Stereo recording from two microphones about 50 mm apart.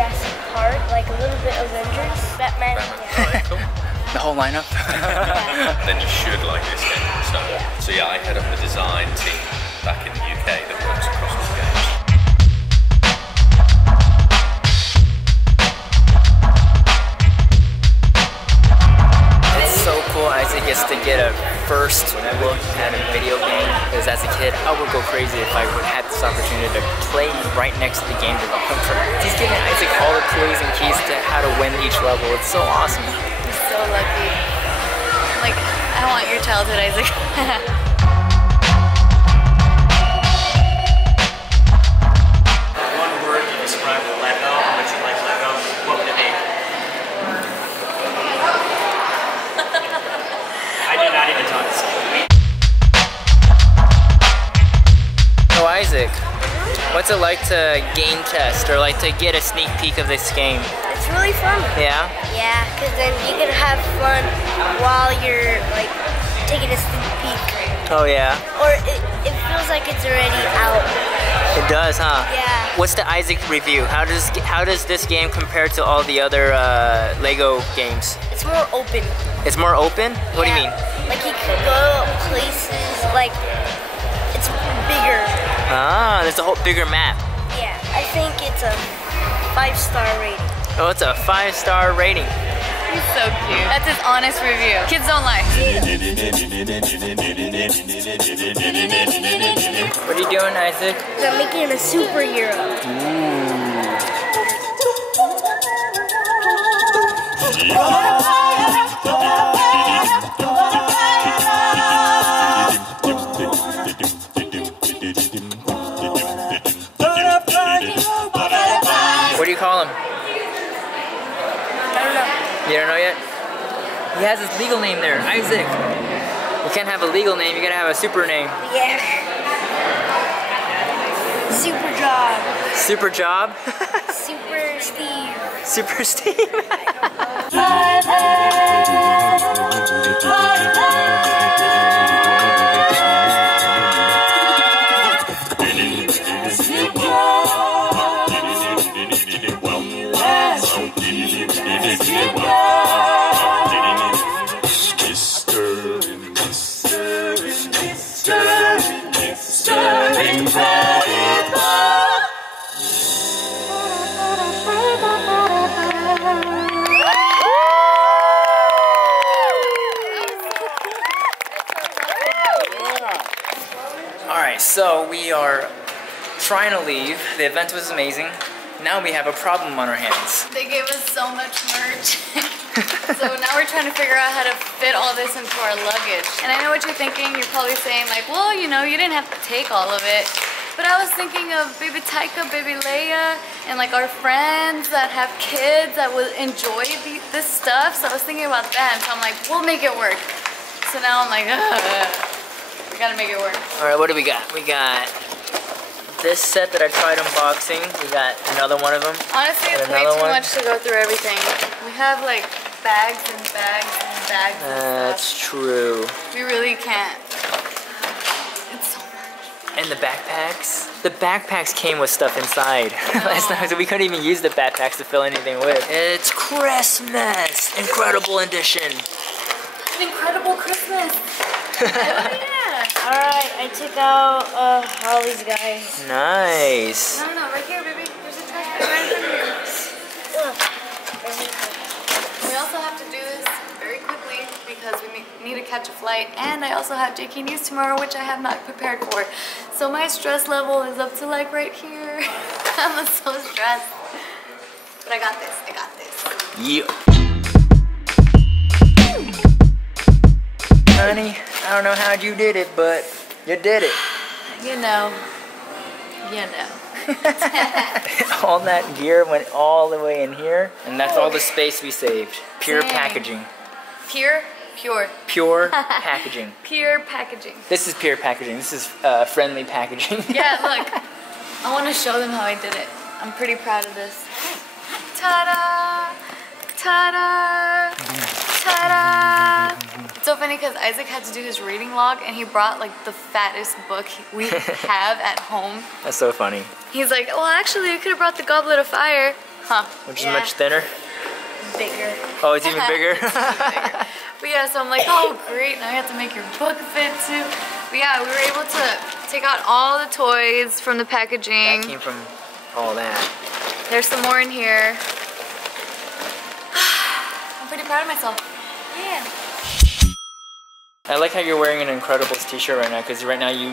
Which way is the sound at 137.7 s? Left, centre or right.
Centre.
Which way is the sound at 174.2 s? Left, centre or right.
Centre.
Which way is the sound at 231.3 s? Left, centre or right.
Centre.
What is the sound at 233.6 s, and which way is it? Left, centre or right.
A woman's voice, centre.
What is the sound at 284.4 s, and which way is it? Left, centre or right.
Zipper, centre.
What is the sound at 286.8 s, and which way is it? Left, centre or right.
Child singing, centre.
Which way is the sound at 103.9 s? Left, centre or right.
Centre.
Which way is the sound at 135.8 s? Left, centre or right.
Centre.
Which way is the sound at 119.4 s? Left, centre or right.
Centre.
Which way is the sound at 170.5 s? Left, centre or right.
Centre.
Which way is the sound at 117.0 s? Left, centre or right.
Centre.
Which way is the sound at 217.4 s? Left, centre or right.
Centre.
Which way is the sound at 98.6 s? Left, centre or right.
Centre.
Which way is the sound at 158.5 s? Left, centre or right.
Centre.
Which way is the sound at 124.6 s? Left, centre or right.
Centre.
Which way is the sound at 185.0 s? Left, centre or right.
Centre.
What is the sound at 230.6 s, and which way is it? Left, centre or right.
Speech, centre.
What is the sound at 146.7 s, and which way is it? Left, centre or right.
Music, centre.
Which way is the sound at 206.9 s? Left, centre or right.
Centre.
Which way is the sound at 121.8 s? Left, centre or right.
Centre.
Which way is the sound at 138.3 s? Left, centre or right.
Centre.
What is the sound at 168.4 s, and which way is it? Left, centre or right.
Crowd, right.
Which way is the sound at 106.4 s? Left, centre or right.
Centre.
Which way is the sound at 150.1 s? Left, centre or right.
Centre.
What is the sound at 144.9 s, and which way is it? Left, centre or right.
Neigh, centre.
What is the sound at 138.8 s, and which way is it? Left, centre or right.
Music, centre.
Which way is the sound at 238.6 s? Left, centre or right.
Centre.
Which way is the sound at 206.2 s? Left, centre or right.
Centre.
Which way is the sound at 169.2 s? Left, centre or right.
Centre.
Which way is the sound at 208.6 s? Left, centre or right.
Centre.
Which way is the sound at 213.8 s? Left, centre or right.
Centre.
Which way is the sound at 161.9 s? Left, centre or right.
Centre.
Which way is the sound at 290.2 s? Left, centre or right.
Centre.